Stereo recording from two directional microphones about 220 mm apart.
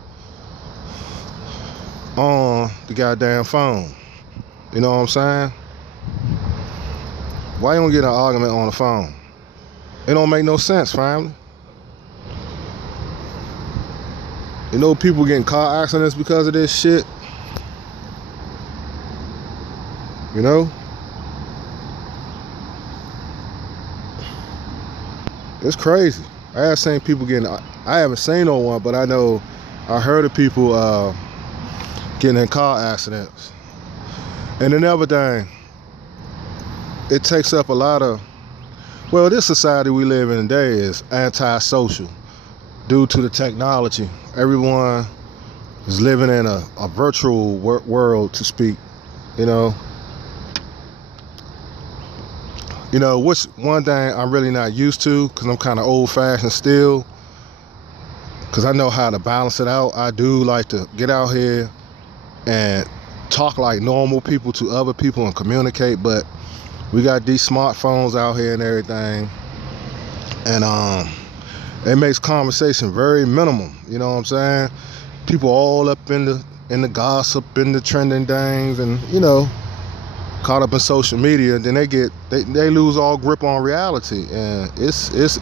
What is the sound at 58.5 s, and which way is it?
Speech, 25° right (ahead or behind).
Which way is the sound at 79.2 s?
25° left (ahead or behind).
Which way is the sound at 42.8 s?
30° right (ahead or behind).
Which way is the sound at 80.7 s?
30° right (ahead or behind).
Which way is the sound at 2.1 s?
40° right (ahead or behind).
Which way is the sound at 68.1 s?
15° right (ahead or behind).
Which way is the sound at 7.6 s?
20° right (ahead or behind).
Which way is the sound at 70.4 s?
25° right (ahead or behind).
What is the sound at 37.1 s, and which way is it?
Speech, 20° right (ahead or behind).